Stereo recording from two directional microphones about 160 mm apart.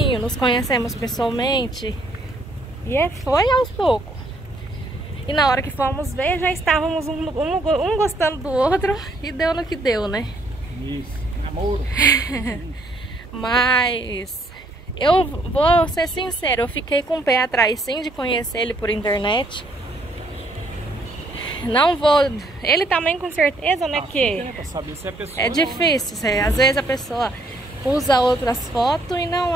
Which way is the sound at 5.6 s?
15° left (ahead or behind).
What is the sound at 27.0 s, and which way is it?
Speech, centre (ahead or behind).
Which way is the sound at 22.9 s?
10° left (ahead or behind).